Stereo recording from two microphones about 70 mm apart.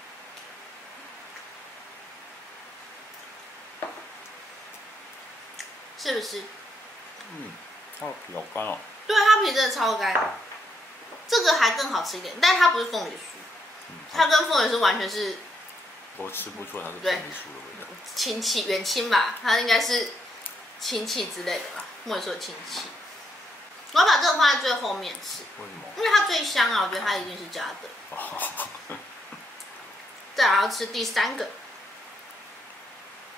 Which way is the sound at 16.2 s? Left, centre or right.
Left.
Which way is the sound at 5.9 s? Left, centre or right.
Centre.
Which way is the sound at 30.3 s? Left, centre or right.
Centre.